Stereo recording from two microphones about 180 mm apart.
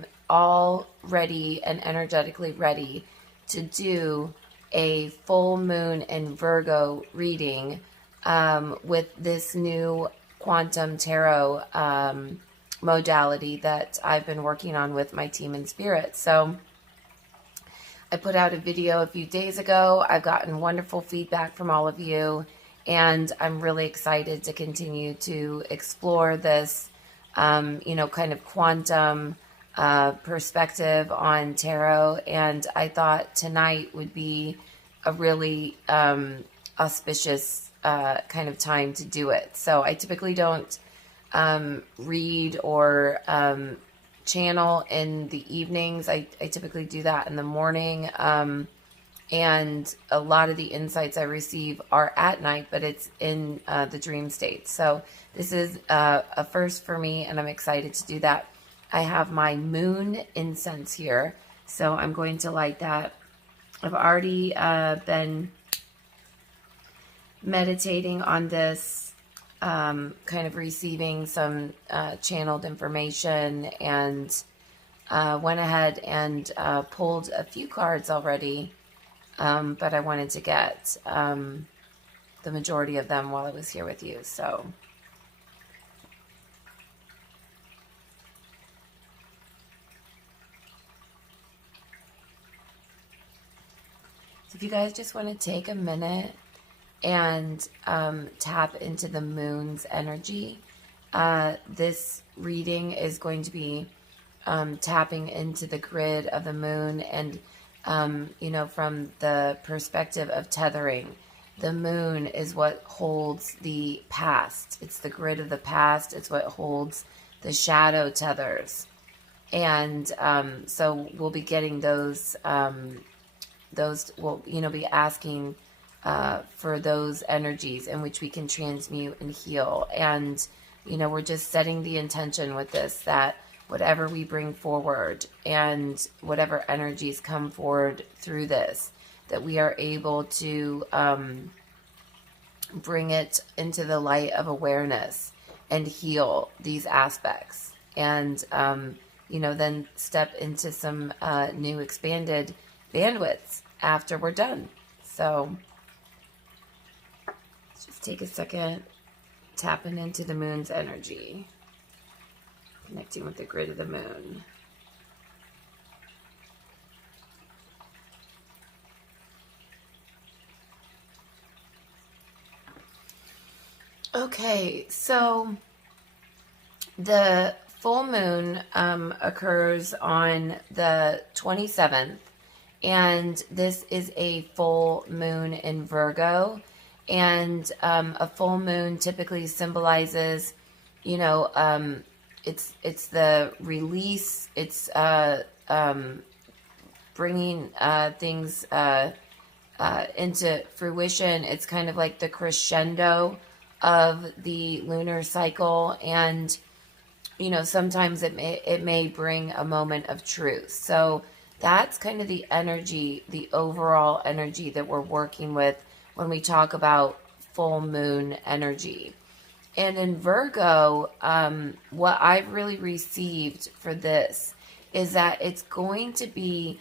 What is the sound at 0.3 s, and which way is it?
Speech, 20° right (ahead or behind).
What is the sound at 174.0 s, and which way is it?
Speech, 20° right (ahead or behind).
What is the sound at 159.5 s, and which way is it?
Speech, 15° right (ahead or behind).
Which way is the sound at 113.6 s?
20° right (ahead or behind).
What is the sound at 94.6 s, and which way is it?
Speech, 15° right (ahead or behind).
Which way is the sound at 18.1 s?
20° right (ahead or behind).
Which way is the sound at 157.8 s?
20° right (ahead or behind).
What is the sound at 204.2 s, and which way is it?
A woman's voice, 20° right (ahead or behind).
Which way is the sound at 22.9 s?
20° right (ahead or behind).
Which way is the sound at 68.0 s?
15° right (ahead or behind).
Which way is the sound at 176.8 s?
20° right (ahead or behind).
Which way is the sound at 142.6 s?
20° right (ahead or behind).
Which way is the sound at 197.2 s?
20° right (ahead or behind).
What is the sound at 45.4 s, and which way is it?
A woman's voice, 15° right (ahead or behind).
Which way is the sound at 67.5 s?
15° right (ahead or behind).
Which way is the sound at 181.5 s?
20° right (ahead or behind).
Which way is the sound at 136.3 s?
20° right (ahead or behind).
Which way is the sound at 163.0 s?
20° right (ahead or behind).